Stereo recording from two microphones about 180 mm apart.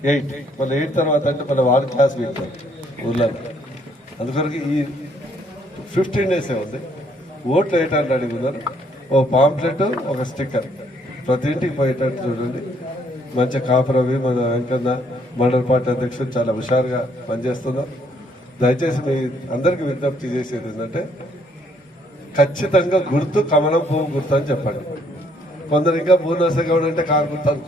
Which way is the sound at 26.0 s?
25° left (ahead or behind).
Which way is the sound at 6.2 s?
40° left (ahead or behind).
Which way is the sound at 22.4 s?
45° left (ahead or behind).